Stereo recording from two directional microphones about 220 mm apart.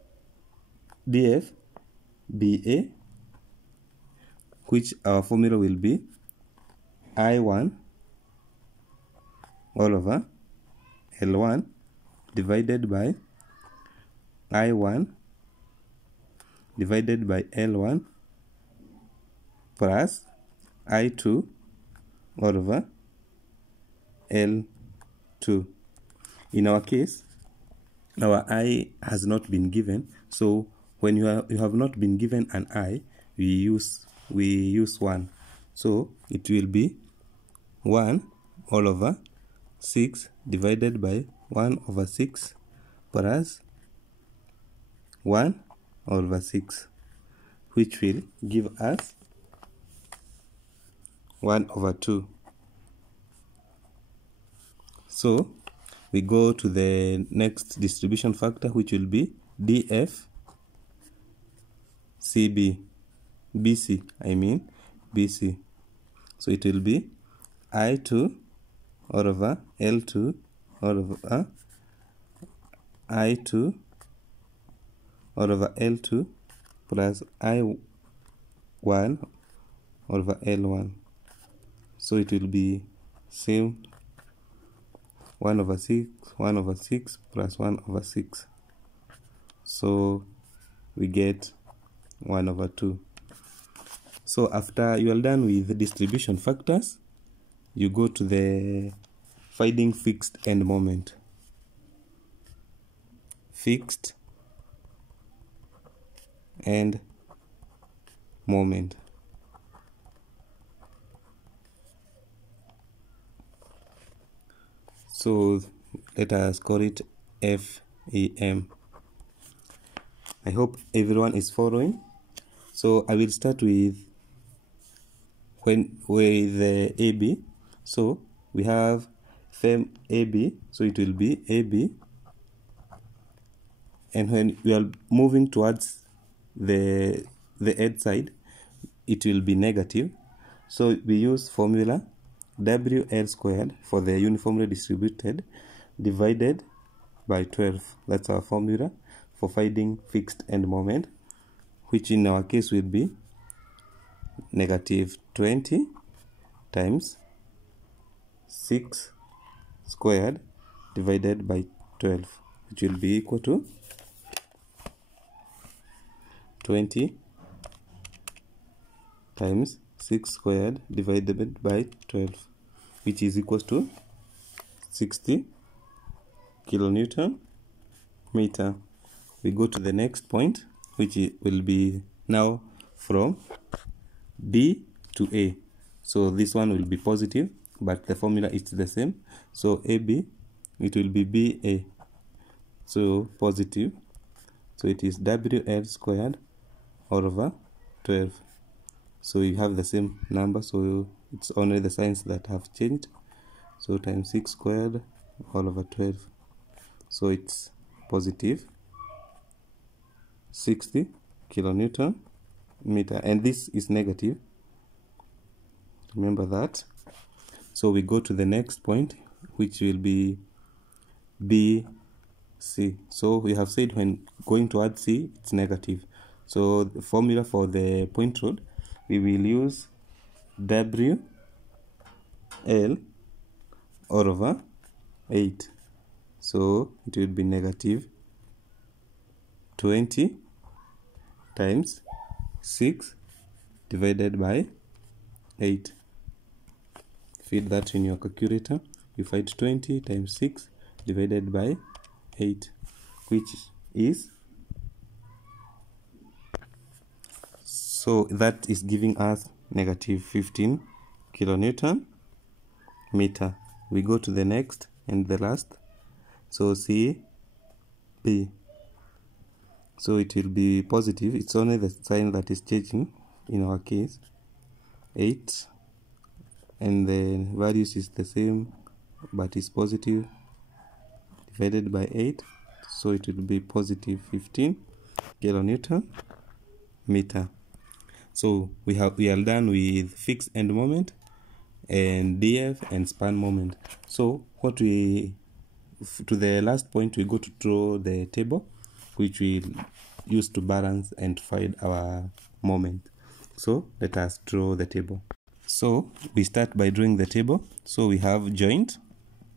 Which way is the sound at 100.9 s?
50° right (ahead or behind).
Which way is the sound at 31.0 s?
10° right (ahead or behind).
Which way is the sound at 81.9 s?
40° right (ahead or behind).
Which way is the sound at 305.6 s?
30° right (ahead or behind).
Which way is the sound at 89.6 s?
35° right (ahead or behind).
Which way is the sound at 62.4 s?
20° right (ahead or behind).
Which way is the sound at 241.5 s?
40° right (ahead or behind).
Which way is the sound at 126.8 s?
15° right (ahead or behind).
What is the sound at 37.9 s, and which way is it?
Speech, 30° right (ahead or behind).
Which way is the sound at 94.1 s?
15° right (ahead or behind).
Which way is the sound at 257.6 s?
15° right (ahead or behind).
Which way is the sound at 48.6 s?
15° right (ahead or behind).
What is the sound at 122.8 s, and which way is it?
Speech, 45° right (ahead or behind).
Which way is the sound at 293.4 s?
35° right (ahead or behind).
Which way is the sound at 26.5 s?
10° right (ahead or behind).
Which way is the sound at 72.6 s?
15° right (ahead or behind).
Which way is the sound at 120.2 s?
15° right (ahead or behind).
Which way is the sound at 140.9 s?
40° right (ahead or behind).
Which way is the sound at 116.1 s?
45° right (ahead or behind).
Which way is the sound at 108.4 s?
45° right (ahead or behind).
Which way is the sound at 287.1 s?
30° right (ahead or behind).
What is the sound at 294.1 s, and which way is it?
Speech, 25° right (ahead or behind).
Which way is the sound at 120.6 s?
35° right (ahead or behind).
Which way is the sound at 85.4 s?
15° right (ahead or behind).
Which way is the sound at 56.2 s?
25° right (ahead or behind).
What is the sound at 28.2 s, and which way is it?
Speech, 10° right (ahead or behind).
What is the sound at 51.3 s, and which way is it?
Speech, 35° right (ahead or behind).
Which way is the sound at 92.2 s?
15° right (ahead or behind).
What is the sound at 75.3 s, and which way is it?
Speech, 10° right (ahead or behind).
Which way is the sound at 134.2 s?
20° right (ahead or behind).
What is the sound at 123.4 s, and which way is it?
Speech, 30° right (ahead or behind).